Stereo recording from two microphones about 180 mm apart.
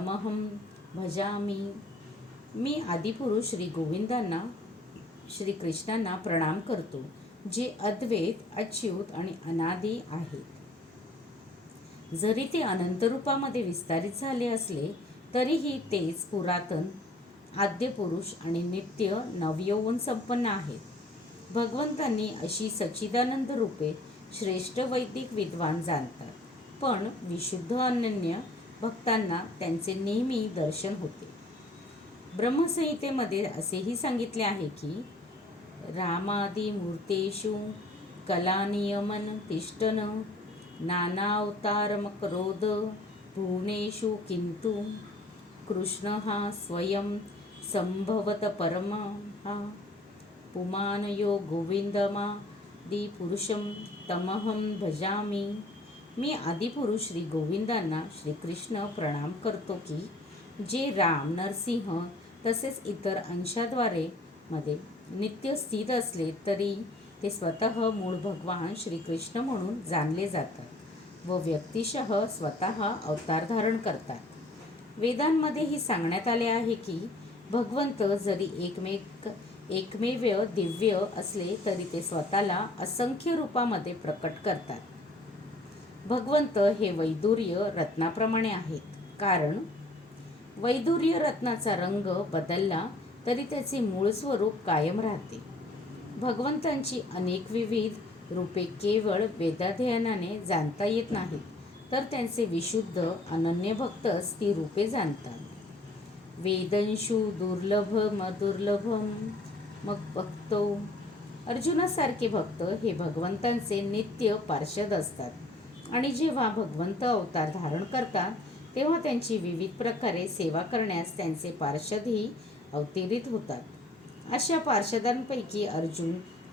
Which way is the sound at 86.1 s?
30° left (ahead or behind).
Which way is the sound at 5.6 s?
35° left (ahead or behind).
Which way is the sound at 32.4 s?
35° left (ahead or behind).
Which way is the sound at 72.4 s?
35° left (ahead or behind).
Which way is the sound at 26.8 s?
35° left (ahead or behind).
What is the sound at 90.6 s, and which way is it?
A woman's voice, 30° left (ahead or behind).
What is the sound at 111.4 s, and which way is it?
A woman's voice, 30° left (ahead or behind).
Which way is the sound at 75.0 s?
35° left (ahead or behind).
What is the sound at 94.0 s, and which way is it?
A woman's voice, 35° left (ahead or behind).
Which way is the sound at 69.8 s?
35° left (ahead or behind).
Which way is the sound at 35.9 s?
35° left (ahead or behind).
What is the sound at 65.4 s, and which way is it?
A woman's voice, 35° left (ahead or behind).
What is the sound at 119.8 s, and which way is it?
A woman's voice, 35° left (ahead or behind).